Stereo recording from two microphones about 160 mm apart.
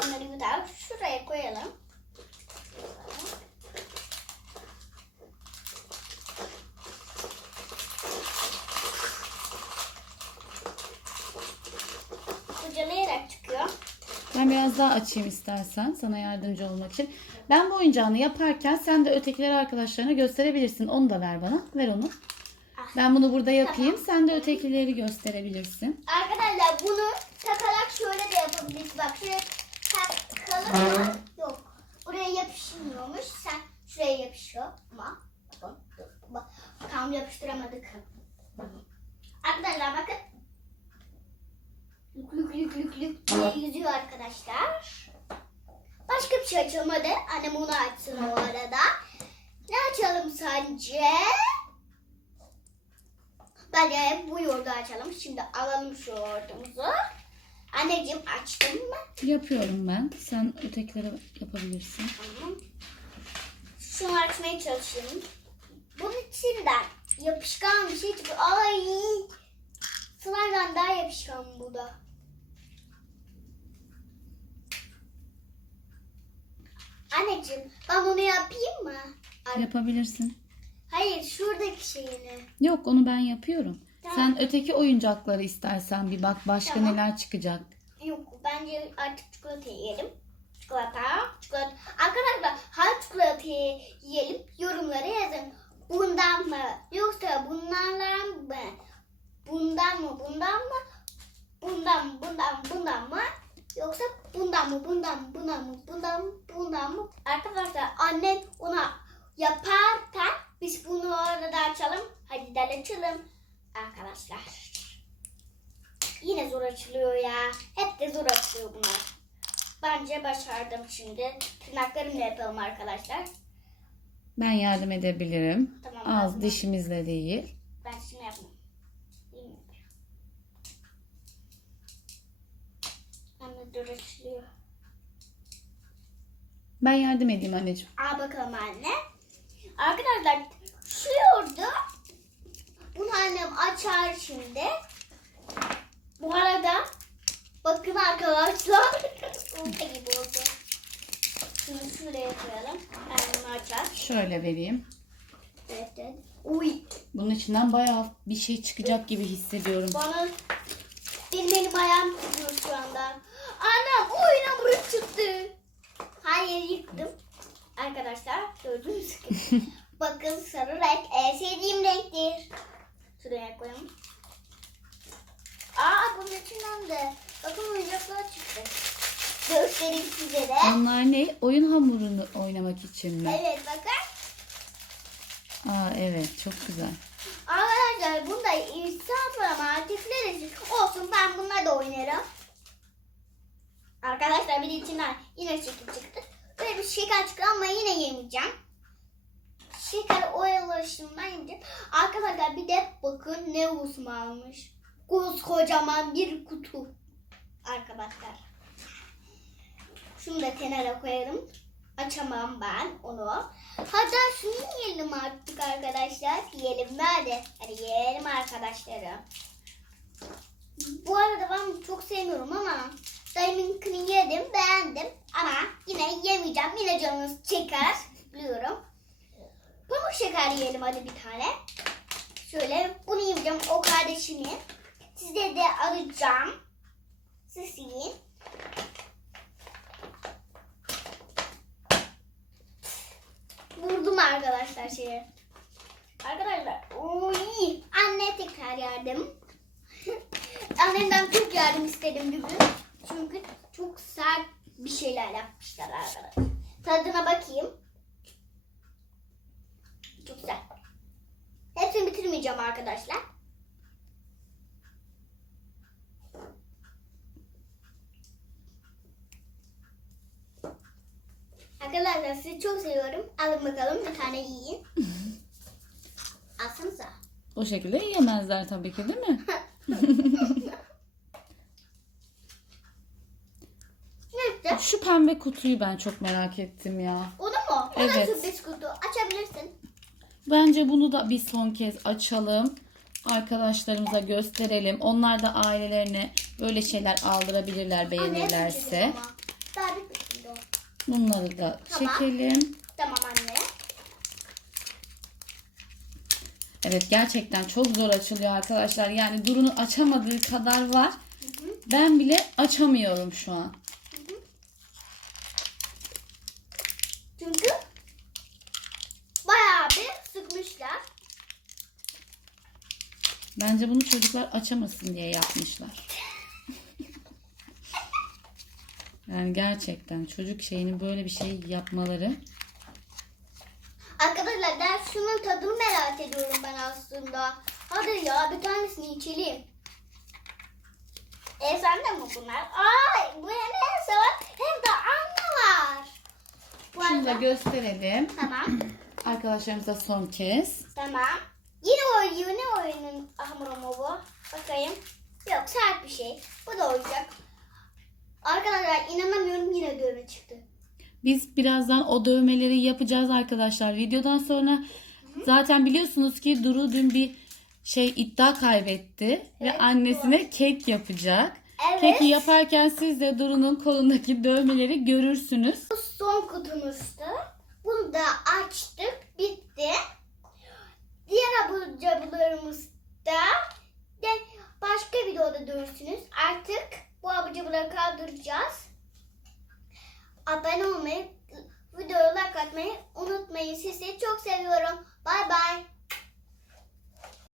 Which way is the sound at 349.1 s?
60° left (ahead or behind).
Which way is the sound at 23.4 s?
60° left (ahead or behind).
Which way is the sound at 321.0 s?
65° left (ahead or behind).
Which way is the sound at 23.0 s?
60° left (ahead or behind).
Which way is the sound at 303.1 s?
80° left.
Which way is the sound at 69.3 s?
60° left (ahead or behind).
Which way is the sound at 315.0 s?
55° left (ahead or behind).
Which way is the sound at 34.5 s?
Centre (ahead or behind).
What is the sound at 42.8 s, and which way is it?
A child's voice, centre (ahead or behind).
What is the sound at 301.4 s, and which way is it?
A child's voice, 55° left (ahead or behind).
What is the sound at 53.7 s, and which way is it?
Child singing, 5° left (ahead or behind).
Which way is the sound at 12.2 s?
Centre (ahead or behind).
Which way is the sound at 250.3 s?
70° left (ahead or behind).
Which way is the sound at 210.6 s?
Centre (ahead or behind).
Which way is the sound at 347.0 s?
70° left (ahead or behind).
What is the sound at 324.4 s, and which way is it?
Speech, 50° left (ahead or behind).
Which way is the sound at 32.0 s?
60° left (ahead or behind).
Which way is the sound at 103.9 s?
Centre (ahead or behind).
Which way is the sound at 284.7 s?
35° left (ahead or behind).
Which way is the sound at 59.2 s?
65° left (ahead or behind).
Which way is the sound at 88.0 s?
Centre (ahead or behind).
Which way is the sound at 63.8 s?
Centre (ahead or behind).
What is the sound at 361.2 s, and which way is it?
Speech, 50° left (ahead or behind).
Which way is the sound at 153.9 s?
60° left (ahead or behind).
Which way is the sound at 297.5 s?
50° left (ahead or behind).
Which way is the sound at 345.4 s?
70° left (ahead or behind).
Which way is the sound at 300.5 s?
80° left.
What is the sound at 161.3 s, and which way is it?
Child singing, centre (ahead or behind).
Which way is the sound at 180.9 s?
55° left (ahead or behind).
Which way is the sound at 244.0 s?
Centre (ahead or behind).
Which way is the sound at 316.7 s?
55° left (ahead or behind).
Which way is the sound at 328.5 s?
75° left (ahead or behind).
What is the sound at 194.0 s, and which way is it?
A child's voice, centre (ahead or behind).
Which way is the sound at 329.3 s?
50° left (ahead or behind).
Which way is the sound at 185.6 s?
55° left (ahead or behind).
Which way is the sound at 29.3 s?
65° left (ahead or behind).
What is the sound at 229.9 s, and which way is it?
A child's voice, centre (ahead or behind).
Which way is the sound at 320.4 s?
80° left.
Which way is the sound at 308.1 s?
55° left (ahead or behind).